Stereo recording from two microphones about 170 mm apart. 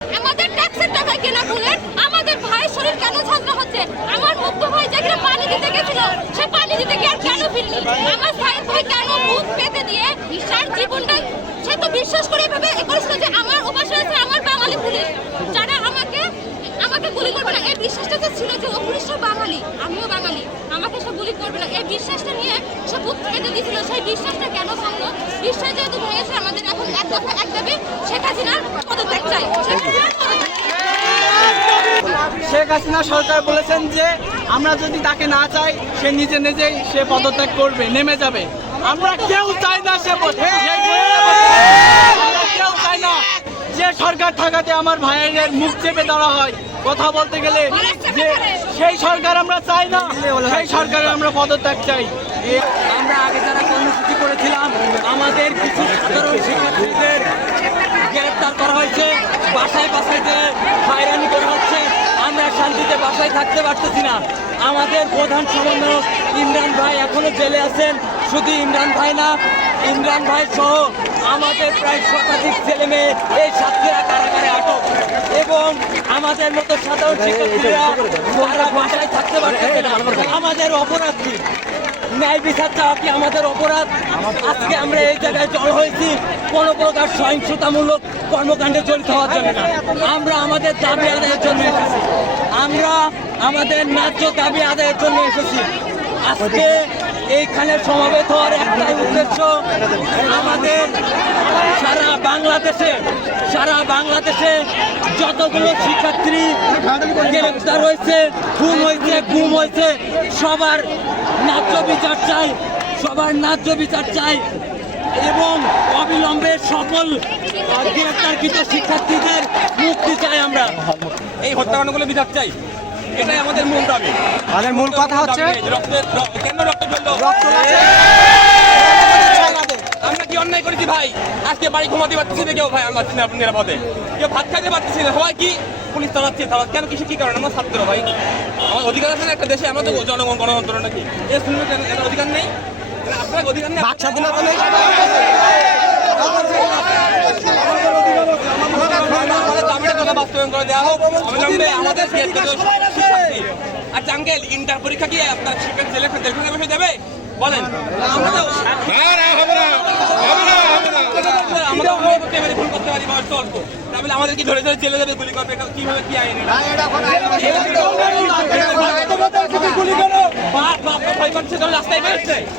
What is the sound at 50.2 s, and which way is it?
A man's voice, 25° right (ahead or behind).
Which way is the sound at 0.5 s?
10° right (ahead or behind).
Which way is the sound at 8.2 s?
10° right (ahead or behind).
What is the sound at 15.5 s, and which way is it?
Chatter, 5° right (ahead or behind).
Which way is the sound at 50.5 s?
5° right (ahead or behind).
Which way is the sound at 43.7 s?
5° right (ahead or behind).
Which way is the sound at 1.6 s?
5° right (ahead or behind).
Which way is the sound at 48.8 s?
5° right (ahead or behind).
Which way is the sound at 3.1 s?
15° right (ahead or behind).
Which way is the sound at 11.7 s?
10° right (ahead or behind).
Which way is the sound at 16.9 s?
10° right (ahead or behind).